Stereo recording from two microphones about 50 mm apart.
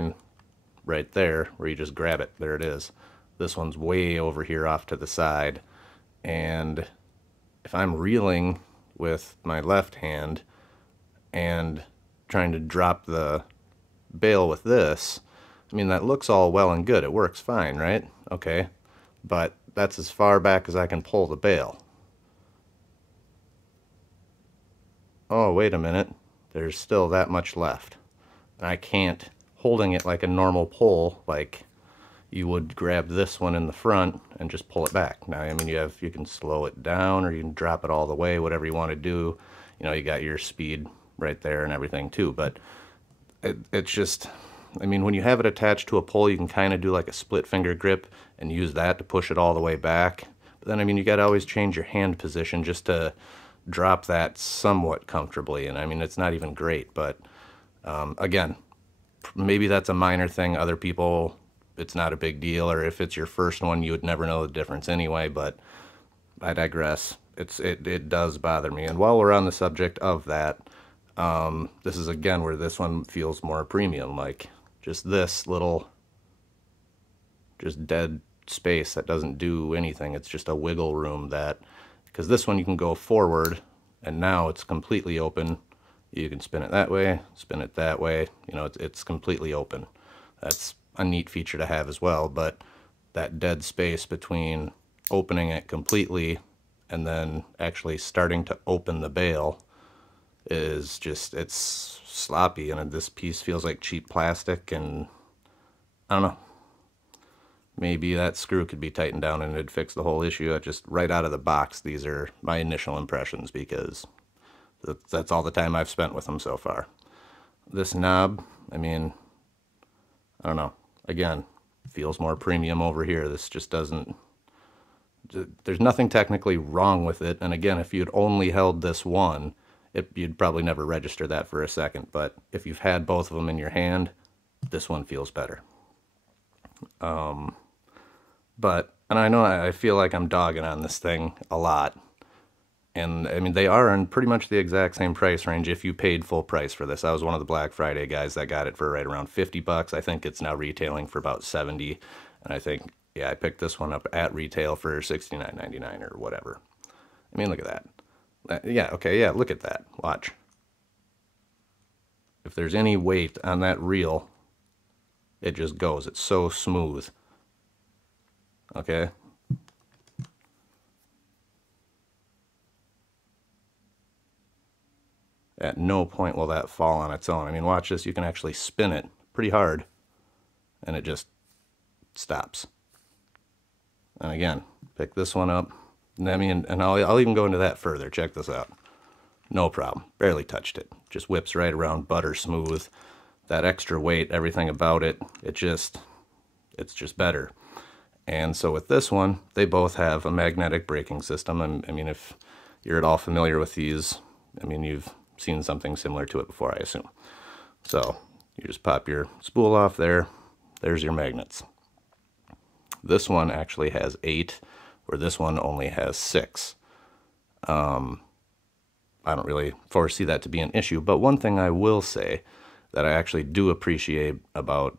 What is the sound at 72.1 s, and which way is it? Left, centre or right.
Speech, right.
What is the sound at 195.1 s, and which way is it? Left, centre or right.
Speech, right.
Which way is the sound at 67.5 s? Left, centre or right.
Right.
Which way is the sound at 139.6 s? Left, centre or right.
Centre.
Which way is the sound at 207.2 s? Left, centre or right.
Right.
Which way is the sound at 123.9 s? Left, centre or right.
Right.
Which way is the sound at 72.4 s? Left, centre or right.
Right.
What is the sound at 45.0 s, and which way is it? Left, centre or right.
Speech, centre.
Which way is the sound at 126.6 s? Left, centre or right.
Right.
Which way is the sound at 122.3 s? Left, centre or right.
Centre.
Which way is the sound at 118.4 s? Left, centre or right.
Right.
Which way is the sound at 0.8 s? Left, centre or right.
Centre.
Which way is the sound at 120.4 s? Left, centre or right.
Right.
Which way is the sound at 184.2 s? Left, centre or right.
Centre.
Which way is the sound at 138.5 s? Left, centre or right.
Right.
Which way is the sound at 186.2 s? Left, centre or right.
Centre.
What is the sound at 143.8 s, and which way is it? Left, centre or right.
Speech, right.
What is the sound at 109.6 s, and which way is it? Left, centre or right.
Speech, centre.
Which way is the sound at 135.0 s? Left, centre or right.
Right.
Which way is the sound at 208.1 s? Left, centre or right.
Right.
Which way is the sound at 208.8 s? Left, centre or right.
Centre.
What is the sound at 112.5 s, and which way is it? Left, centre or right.
Speech, centre.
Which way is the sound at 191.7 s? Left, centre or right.
Right.